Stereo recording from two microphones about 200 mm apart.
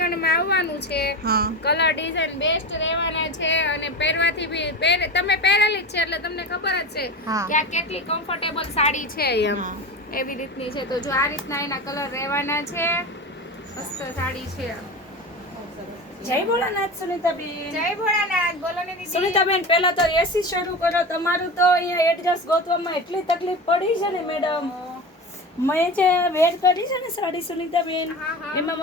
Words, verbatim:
આવવાનું છે colour design best રહેવાના છે અને પહેરવાથી બી તમે પહેરેલી જ છે એટલે તમને ખબર જ છે કે આ કેટલી કમ્ફર્ટેબલ સાડી છે એમ એવી રીતની છે. તો જો આ રીતના એના કલર રહેવાના છે. મસ્ત સાડી છે. જય ભોળાનાથ સુનિતાબેન. જય ભોળાનાથ. બોલો ને દીદી. સુનિતાબેન પહેલા તો એસી શરૂ કરો. તમારું તો અહીંયા એડ્રેસ ગોતવામાં એટલી તકલીફ પડી છે ને મેડમ. મેં જે વેર કરી છે ને સાડી સુનિતાબેન એમાં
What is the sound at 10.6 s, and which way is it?
Speech, 25° left (ahead or behind).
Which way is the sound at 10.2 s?
45° left (ahead or behind).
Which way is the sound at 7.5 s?
35° left (ahead or behind).